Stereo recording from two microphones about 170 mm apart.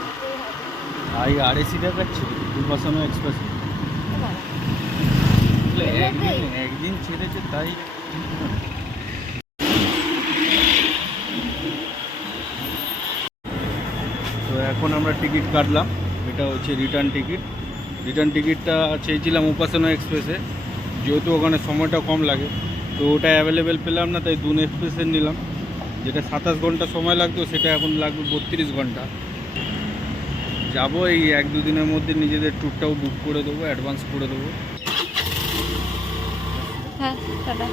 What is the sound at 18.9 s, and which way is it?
Speech, 5° right (ahead or behind).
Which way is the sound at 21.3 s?
10° right (ahead or behind).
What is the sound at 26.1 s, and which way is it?
Speech, 10° right (ahead or behind).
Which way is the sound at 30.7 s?
5° right (ahead or behind).